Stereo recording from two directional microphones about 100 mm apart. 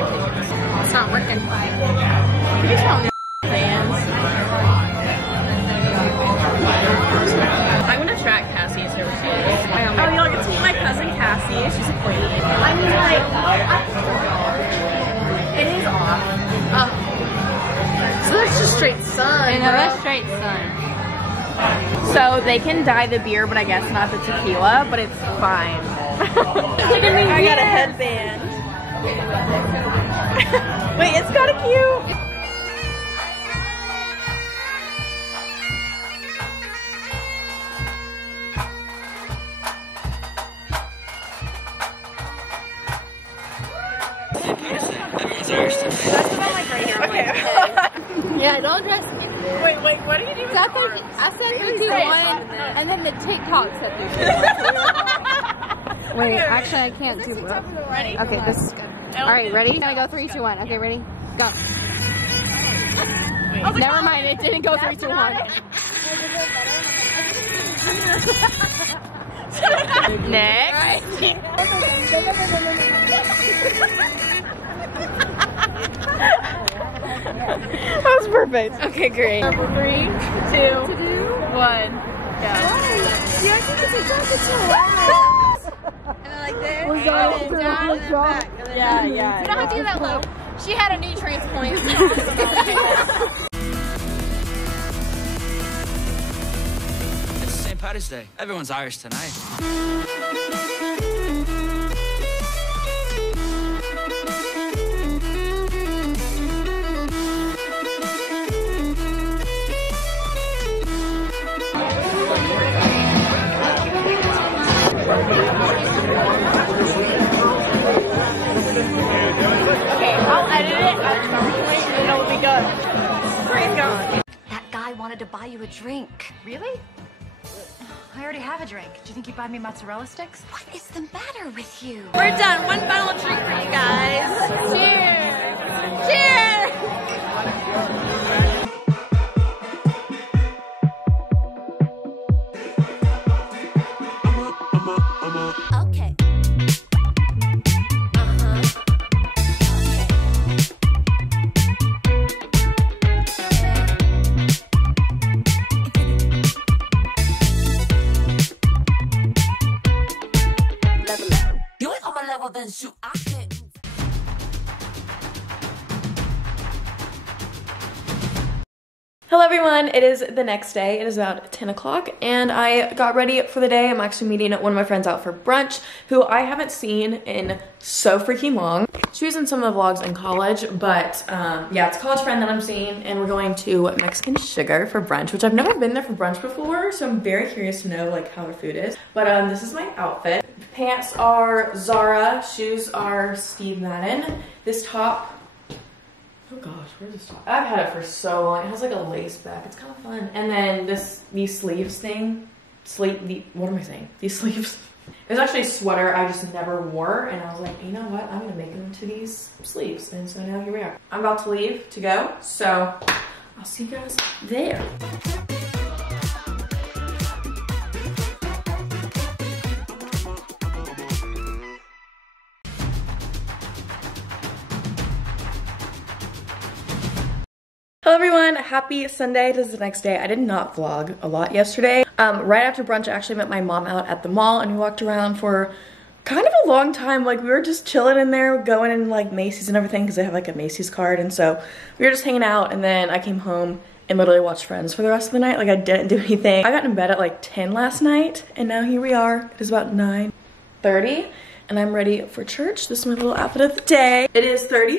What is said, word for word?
It's not working. You tell me fans. I'm gonna track Cassie as soon as she is. Oh, you don't get to meet my cousin Cassie. She's a queen. I mean, like, it is off. Oh. So that's just straight sun. I know, that's straight sun. So they can dye the beer, but I guess not the tequila, but it's fine. Look at me. I got a headband. Wait, it's kind of cute. That's about my gray hair. Okay. Yeah, don't dress me. Wait, wait, what are you doing? So I, think, I said fifty-one, and then the TikTok said fifty-one. Wait, actually, I can't do it. Ready? Okay, this is good. Alright, ready? Now I go three, two, one. Okay, ready? Go. Wait, never mind, it didn't go three, two, one. Next. That was perfect. Okay, great. Three, two, one, go. Yeah, I think it's exactly so loud. And then like this, and then down, and then back. And then yeah, down. Yeah. You don't have to do that low. She had a knee transplant. It's Saint Patty's Day. Everyone's Irish tonight. Okay, I'll edit it and it'll be good. Praise God. That guy wanted to buy you a drink. Really? I already have a drink. Do you think you'd buy me mozzarella sticks? What is the matter with you? We're done. One final treat for you guys. Cheers. Cheers. Okay. Then shoot, I can't. Hello everyone, it is the next day. It is about ten o'clock and I got ready for the day. I'm actually meeting one of my friends out for brunch who I haven't seen in so freaking long. She was in some of the vlogs in college, but um, yeah, it's a college friend that I'm seeing and we're going to Mexican Sugar for brunch, which I've never been there for brunch before, so I'm very curious to know like how their food is. But um, this is my outfit. Pants are Zara, shoes are Steve Madden. This top, oh gosh, where's this top? I've had it for so long. It has like a lace back. It's kind of fun. And then this, these sleeves thing, sleeve, the, what am I saying? These sleeves. It was actually a sweater I just never wore, and I was like, you know what? I'm gonna make them into these sleeves. And so now here we are. I'm about to leave to go, so I'll see you guys there. Hello everyone, happy Sunday. This is the next day. I did not vlog a lot yesterday. Um, right after brunch, I actually met my mom out at the mall and we walked around for kind of a long time. Like we were just chilling in there, going in like Macy's and everything because I have like a Macy's card, and so we were just hanging out, and then I came home and literally watched Friends for the rest of the night. Like I didn't do anything. I got in bed at like ten last night and now here we are. It is about nine thirty and I'm ready for church. This is my little outfit of the day. It is thirty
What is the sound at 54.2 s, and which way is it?
Speech, 10° left (ahead or behind).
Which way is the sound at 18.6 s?
15° left (ahead or behind).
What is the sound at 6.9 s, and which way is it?
Chatter, 15° right (ahead or behind).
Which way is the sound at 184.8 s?
10° right (ahead or behind).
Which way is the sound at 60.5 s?
45° left (ahead or behind).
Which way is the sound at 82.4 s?
20° left (ahead or behind).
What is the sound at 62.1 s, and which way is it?
Music, 20° left (ahead or behind).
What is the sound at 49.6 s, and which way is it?
Speech, 20° left (ahead or behind).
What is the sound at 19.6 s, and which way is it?
A woman's voice, 10° right (ahead or behind).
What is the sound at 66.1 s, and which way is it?
Music, 15° left (ahead or behind).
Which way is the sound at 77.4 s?
15° left (ahead or behind).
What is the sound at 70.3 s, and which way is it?
Speech, 20° right (ahead or behind).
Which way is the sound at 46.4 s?
15° right (ahead or behind).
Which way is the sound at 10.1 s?
20° right (ahead or behind).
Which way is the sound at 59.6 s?
30° left (ahead or behind).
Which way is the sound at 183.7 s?
5° left (ahead or behind).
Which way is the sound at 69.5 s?
15° right (ahead or behind).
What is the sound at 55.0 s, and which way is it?
Snicker, 15° left (ahead or behind).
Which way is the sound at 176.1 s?
Centre (ahead or behind).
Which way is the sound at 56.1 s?
20° left (ahead or behind).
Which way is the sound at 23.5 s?
15° left (ahead or behind).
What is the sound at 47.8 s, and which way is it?
Chatter, 15° left (ahead or behind).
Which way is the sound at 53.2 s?
25° left (ahead or behind).